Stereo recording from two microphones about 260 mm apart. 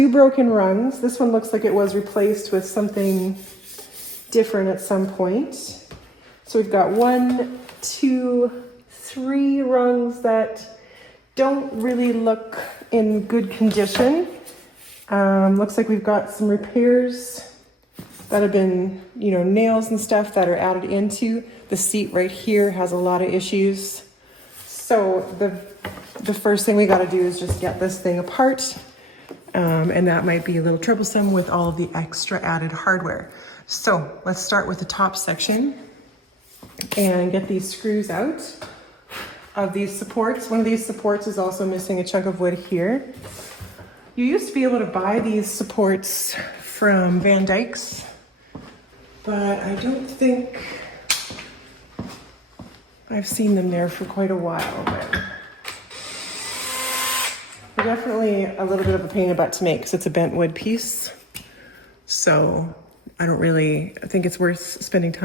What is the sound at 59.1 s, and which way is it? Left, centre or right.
A woman's voice, centre.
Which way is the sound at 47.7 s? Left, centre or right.
Centre.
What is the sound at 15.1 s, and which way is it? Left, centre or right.
A woman's voice, centre.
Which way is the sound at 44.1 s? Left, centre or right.
Centre.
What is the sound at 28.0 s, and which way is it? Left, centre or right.
Speech, centre.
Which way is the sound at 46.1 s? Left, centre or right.
Left.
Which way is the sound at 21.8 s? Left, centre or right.
Left.